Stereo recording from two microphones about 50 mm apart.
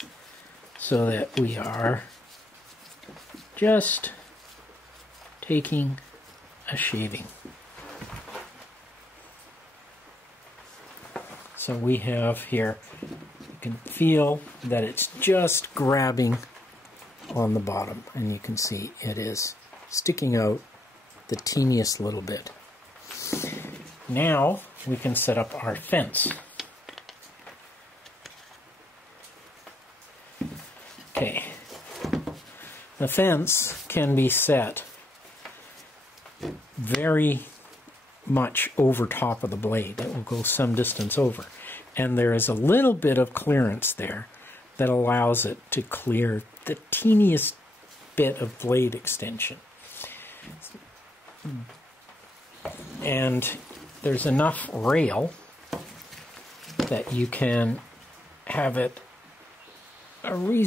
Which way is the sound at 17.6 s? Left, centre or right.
Left.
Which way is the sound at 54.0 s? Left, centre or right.
Left.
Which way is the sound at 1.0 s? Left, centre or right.
Left.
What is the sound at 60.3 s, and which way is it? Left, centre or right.
Speech, left.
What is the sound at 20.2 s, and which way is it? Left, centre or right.
Speech, left.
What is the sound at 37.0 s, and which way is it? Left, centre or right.
Speech, left.